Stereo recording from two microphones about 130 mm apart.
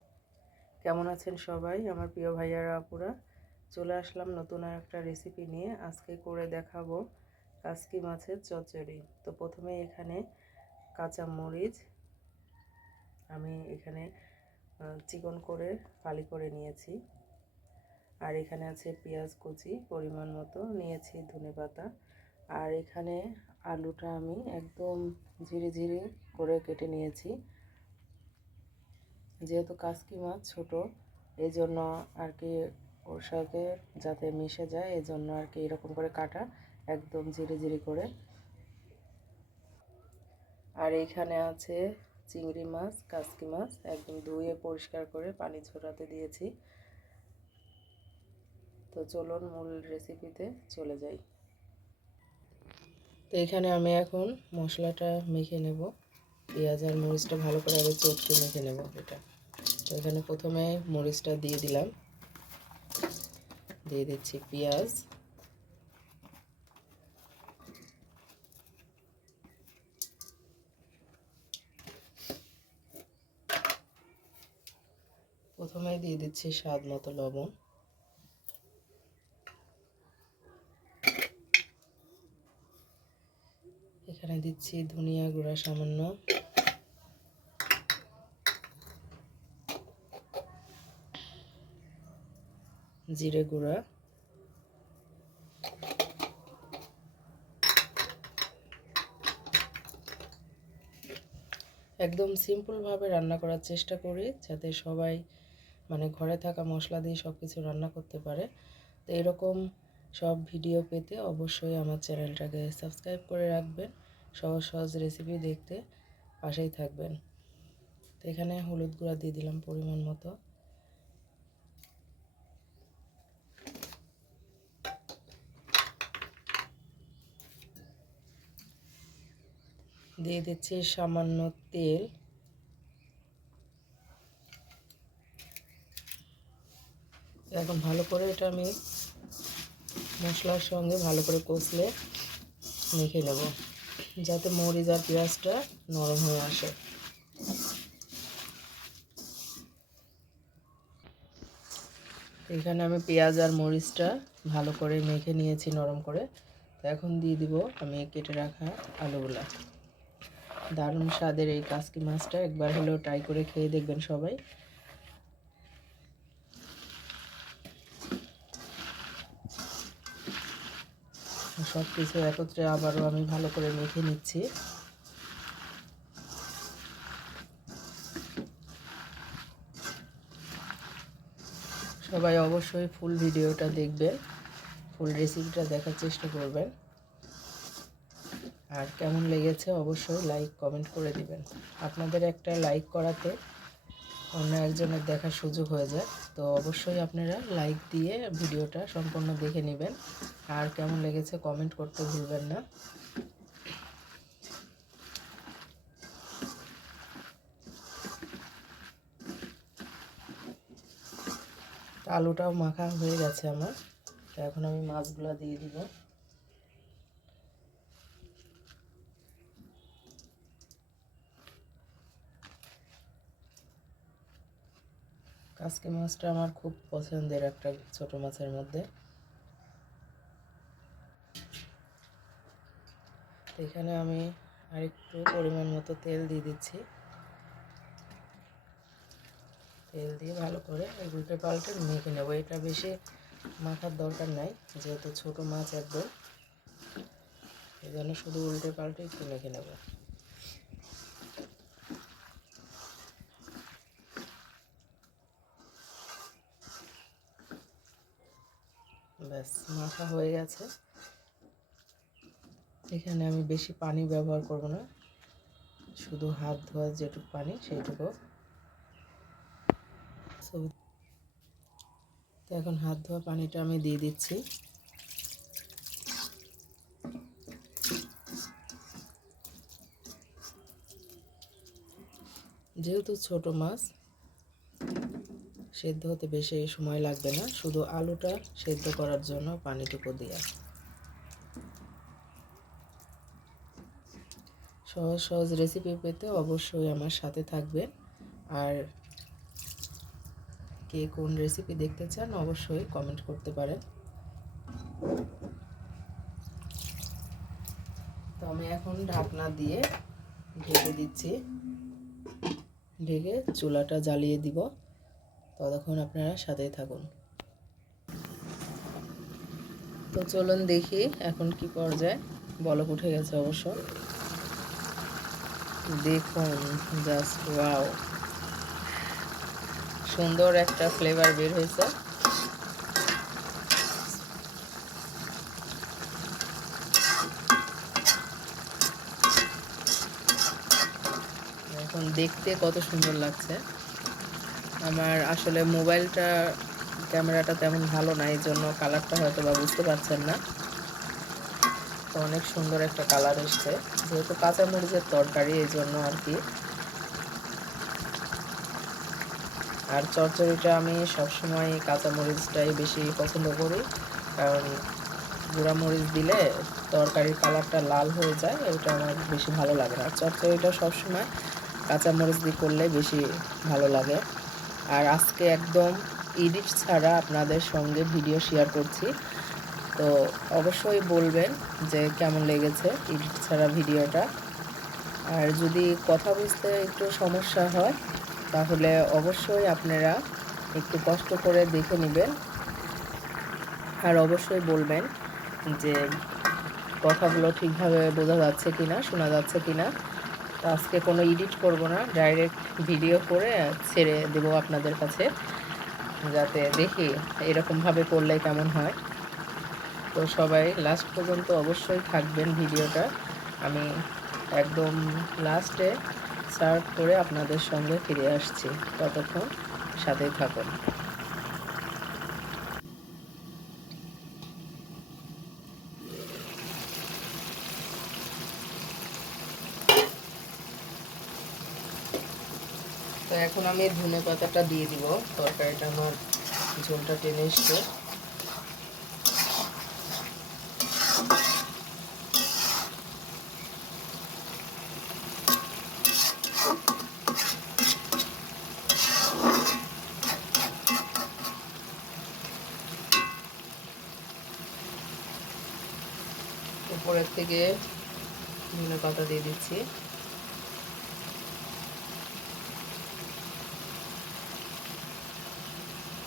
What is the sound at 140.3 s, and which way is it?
Speech, 45° left (ahead or behind).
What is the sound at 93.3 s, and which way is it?
Speech, 45° left (ahead or behind).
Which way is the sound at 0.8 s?
20° right (ahead or behind).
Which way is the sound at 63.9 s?
70° left (ahead or behind).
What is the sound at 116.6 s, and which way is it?
Speech, 50° left (ahead or behind).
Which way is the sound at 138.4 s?
55° left (ahead or behind).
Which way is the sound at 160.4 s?
15° right (ahead or behind).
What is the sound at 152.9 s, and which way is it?
Speech, 10° right (ahead or behind).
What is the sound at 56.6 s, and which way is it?
Speech, 80° left.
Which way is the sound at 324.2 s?
25° right (ahead or behind).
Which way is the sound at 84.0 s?
55° left (ahead or behind).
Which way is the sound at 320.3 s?
10° right (ahead or behind).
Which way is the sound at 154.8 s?
5° right (ahead or behind).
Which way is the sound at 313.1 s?
55° left (ahead or behind).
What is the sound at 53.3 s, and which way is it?
Speech, 50° left (ahead or behind).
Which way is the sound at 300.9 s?
55° left (ahead or behind).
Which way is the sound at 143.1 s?
60° left (ahead or behind).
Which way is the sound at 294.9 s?
50° left (ahead or behind).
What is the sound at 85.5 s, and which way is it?
Speech, 60° left (ahead or behind).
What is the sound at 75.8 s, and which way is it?
Speech, 85° left.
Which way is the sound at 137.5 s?
40° left (ahead or behind).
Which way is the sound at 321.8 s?
15° right (ahead or behind).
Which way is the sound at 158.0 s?
5° right (ahead or behind).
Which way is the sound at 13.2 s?
20° right (ahead or behind).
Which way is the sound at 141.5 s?
60° left (ahead or behind).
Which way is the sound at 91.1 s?
5° right (ahead or behind).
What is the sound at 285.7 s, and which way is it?
Speech, 50° left (ahead or behind).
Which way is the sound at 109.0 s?
60° left (ahead or behind).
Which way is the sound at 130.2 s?
55° left (ahead or behind).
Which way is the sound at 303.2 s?
55° left (ahead or behind).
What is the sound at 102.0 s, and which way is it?
Speech, 65° left (ahead or behind).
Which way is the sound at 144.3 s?
55° left (ahead or behind).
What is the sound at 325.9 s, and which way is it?
Speech, 20° right (ahead or behind).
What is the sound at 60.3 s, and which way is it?
Speech, 70° left (ahead or behind).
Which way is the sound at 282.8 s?
50° left (ahead or behind).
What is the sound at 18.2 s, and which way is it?
Speech, 20° right (ahead or behind).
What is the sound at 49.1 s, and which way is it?
Speech, 20° right (ahead or behind).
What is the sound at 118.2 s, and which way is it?
Speech, 55° left (ahead or behind).